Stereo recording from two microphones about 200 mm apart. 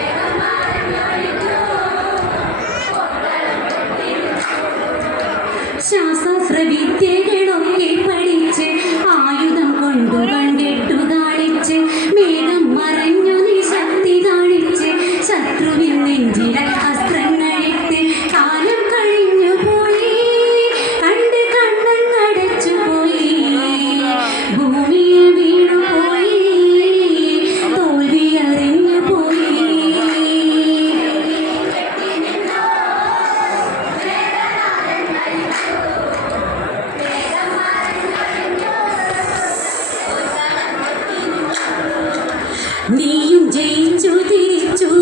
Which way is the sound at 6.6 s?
50° right (ahead or behind).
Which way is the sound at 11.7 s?
50° right (ahead or behind).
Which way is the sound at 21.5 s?
50° right (ahead or behind).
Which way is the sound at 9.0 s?
50° right (ahead or behind).